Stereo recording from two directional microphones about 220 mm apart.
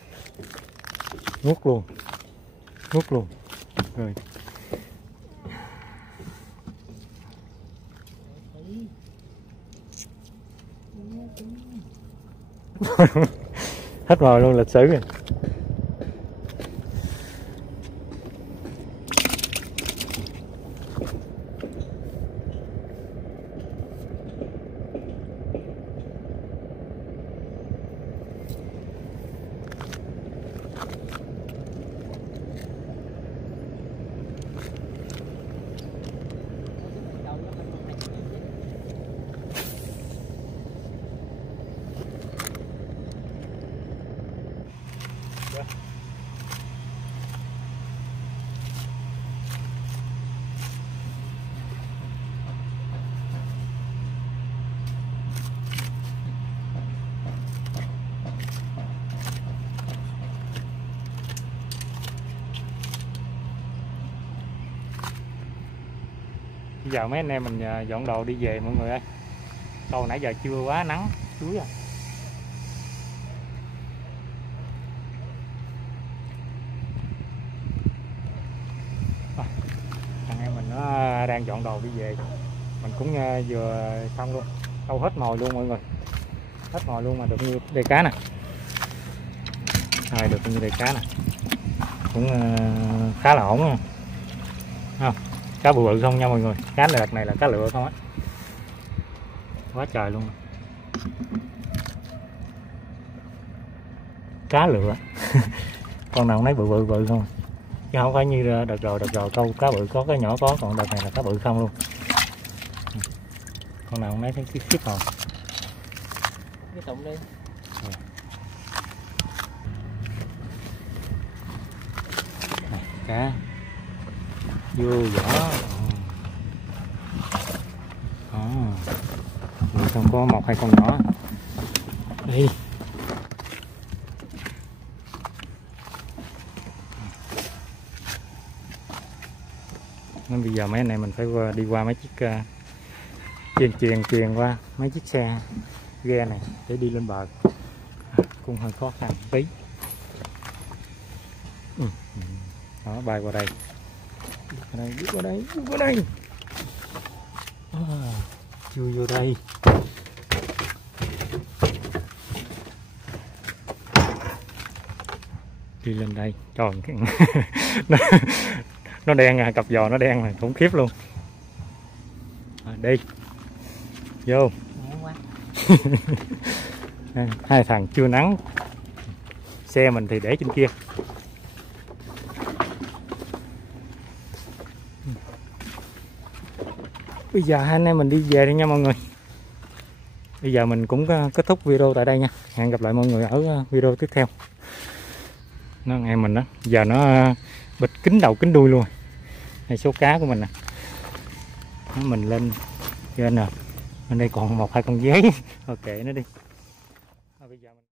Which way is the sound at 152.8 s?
10° left (ahead or behind).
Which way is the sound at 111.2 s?
5° left (ahead or behind).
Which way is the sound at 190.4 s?
10° left (ahead or behind).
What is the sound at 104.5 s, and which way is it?
Speech, 5° left (ahead or behind).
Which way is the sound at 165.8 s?
5° left (ahead or behind).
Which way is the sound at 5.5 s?
10° left (ahead or behind).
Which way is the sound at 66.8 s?
5° right (ahead or behind).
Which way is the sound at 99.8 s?
Centre (ahead or behind).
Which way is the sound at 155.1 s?
15° left (ahead or behind).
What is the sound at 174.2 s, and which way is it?
Speech, 10° left (ahead or behind).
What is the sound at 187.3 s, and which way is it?
Speech, 15° left (ahead or behind).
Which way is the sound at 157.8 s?
25° left (ahead or behind).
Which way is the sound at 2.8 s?
Centre (ahead or behind).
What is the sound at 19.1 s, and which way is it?
Typing, 40° left (ahead or behind).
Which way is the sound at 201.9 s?
Centre (ahead or behind).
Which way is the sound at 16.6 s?
Centre (ahead or behind).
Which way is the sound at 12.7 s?
15° left (ahead or behind).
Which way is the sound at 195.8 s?
Centre (ahead or behind).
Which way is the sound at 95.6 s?
Centre (ahead or behind).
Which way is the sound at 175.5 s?
20° left (ahead or behind).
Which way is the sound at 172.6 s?
5° left (ahead or behind).